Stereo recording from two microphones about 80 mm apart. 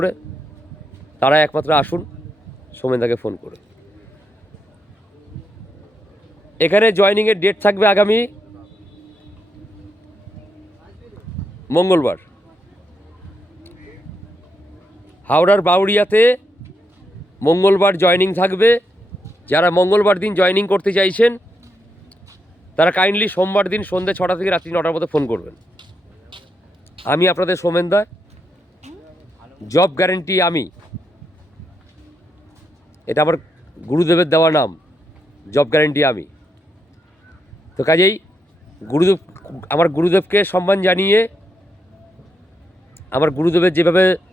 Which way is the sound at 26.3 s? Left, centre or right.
Right.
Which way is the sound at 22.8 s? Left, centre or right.
Centre.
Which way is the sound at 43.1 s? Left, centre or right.
Left.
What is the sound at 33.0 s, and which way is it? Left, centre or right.
A man's voice, left.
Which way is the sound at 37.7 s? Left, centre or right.
Left.